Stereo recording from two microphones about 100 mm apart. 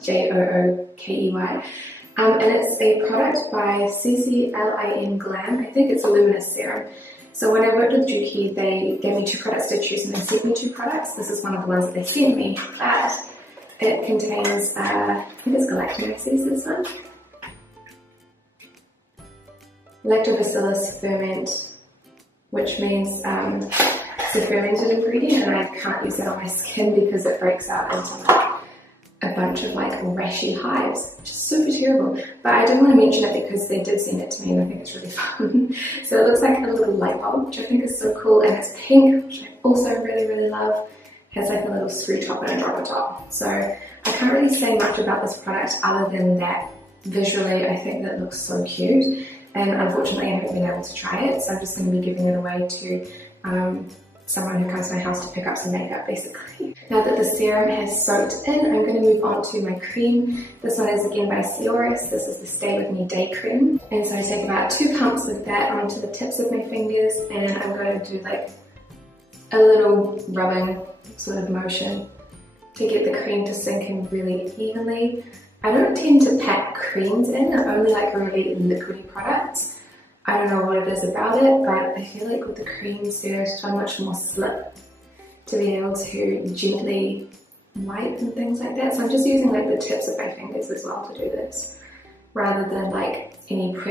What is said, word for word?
J O O K E Y. Um, and it's a product by C C L I N Glam. I think it's a luminous serum. So when I worked with Juki, they gave me two products to choose and they sent me two products. This is one of the ones that they sent me, but it contains, uh, I think it's galactomyces, this one. Lactobacillus ferment, which means um, it's a fermented ingredient, and I can't use it on my skin because it breaks out into like a bunch of like rashy hives, which is super terrible. But I did want to mention it because they did send it to me and I think it's really fun. So it looks like a little light bulb, which I think is so cool, and it's pink, which I also really, really love. It has like a little screw top and a dropper top. So I can't really say much about this product other than that visually I think that looks so cute. And unfortunately I haven't been able to try it, so I'm just going to be giving it away to um, someone who comes to my house to pick up some makeup basically. Now that the serum has soaked in, I'm going to move on to my cream. This one is again by Sioris. This is the Stay With Me Day Cream. And so I take about two pumps of that onto the tips of my fingers, and I'm going to do like a little rubbing sort of motion to get the cream to sink in really evenly. I don't tend to pack creams in, I only like really liquidy products. I don't know what it is about it, but I feel like with the creams there's so much more slip to be able to gently wipe and things like that. So I'm just using like the tips of my fingers as well to do this, rather than like any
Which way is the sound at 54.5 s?
20° right (ahead or behind).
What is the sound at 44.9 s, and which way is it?
Speech, 20° right (ahead or behind).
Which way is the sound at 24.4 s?
20° right (ahead or behind).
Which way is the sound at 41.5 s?
20° left (ahead or behind).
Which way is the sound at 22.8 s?
20° right (ahead or behind).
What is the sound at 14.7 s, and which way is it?
Speech, 20° right (ahead or behind).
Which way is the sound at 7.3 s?
25° right (ahead or behind).